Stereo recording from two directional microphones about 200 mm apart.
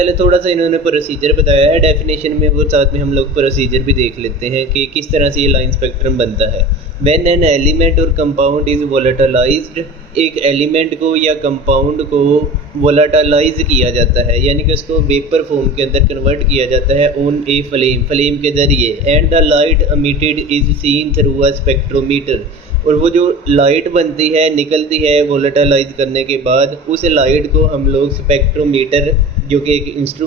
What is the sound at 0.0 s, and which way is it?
Speech, 30° right (ahead or behind).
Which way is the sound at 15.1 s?
30° right (ahead or behind).